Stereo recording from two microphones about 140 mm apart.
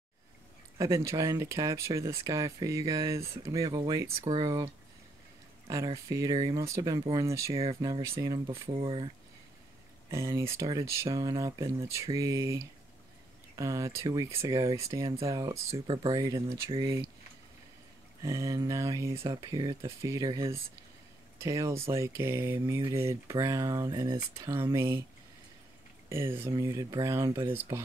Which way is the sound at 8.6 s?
40° right (ahead or behind).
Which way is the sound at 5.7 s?
25° right (ahead or behind).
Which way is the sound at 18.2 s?
25° right (ahead or behind).